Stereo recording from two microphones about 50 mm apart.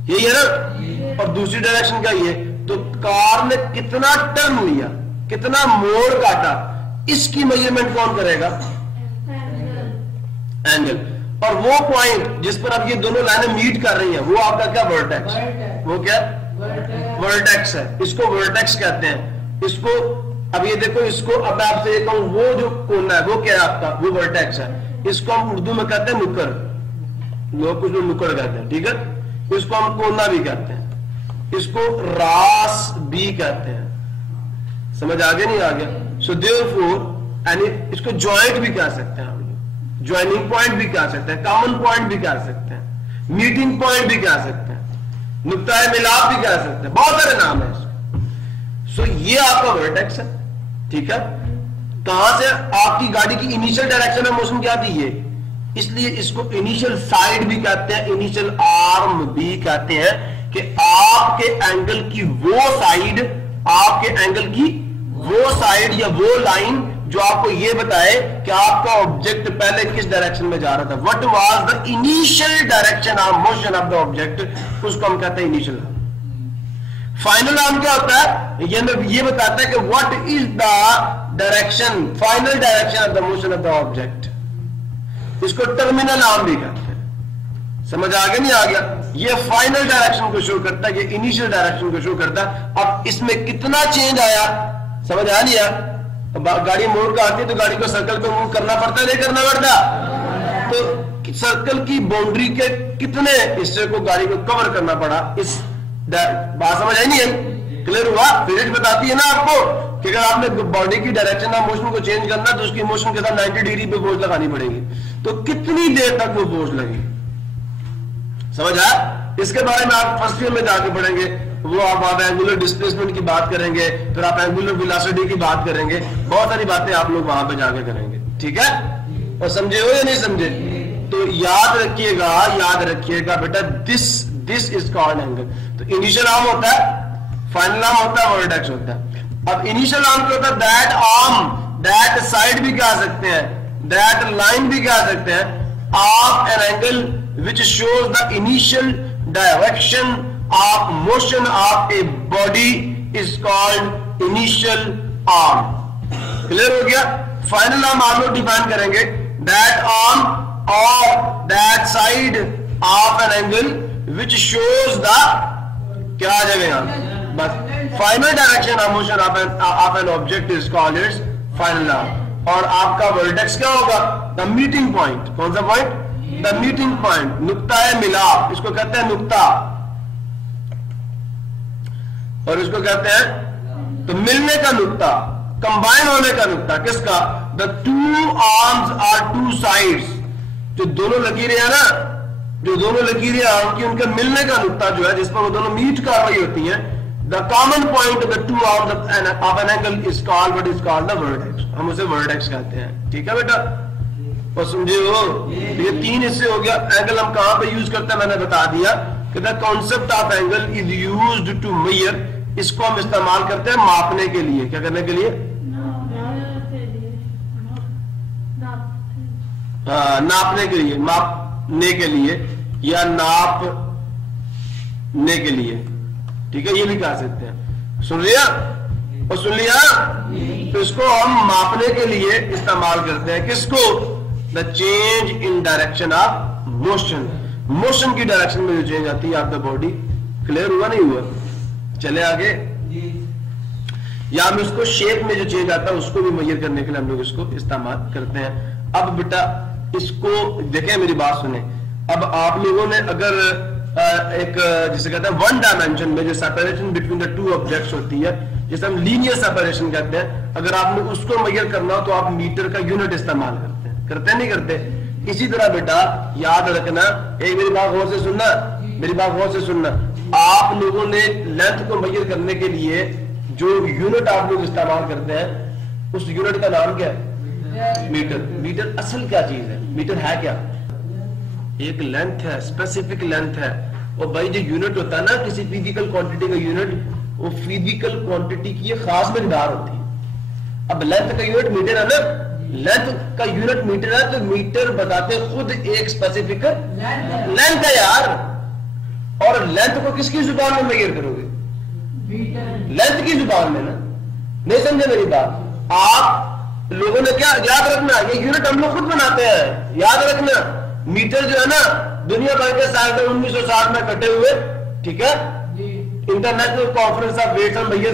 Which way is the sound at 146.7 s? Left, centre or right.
Centre.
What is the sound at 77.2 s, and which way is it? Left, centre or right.
Speech, centre.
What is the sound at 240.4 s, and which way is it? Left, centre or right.
A man's voice, centre.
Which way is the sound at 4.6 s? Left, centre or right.
Centre.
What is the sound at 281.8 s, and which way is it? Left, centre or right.
Speech, centre.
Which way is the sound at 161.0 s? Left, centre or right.
Centre.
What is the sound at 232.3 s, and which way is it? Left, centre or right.
A man's voice, centre.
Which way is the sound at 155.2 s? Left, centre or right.
Centre.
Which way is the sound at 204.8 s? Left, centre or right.
Centre.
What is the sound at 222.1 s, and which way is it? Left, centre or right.
A man's voice, centre.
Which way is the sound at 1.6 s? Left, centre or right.
Centre.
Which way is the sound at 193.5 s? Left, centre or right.
Centre.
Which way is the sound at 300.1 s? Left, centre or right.
Centre.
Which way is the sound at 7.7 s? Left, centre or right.
Centre.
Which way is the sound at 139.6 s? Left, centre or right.
Centre.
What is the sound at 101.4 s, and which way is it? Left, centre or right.
Speech, centre.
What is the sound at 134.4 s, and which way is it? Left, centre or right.
Speech, centre.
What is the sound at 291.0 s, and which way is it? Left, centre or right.
A man's voice, centre.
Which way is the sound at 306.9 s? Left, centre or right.
Right.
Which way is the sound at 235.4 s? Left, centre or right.
Centre.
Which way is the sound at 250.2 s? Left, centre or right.
Centre.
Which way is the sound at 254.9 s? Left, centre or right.
Centre.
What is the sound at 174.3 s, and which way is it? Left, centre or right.
Speech, left.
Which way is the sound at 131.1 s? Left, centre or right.
Centre.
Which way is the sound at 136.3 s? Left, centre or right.
Centre.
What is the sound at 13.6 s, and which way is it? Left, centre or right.
Speech, centre.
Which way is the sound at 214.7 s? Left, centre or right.
Centre.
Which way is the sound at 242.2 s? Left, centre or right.
Centre.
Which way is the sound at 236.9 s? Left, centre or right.
Centre.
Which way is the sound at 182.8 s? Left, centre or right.
Centre.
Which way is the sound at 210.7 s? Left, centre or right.
Centre.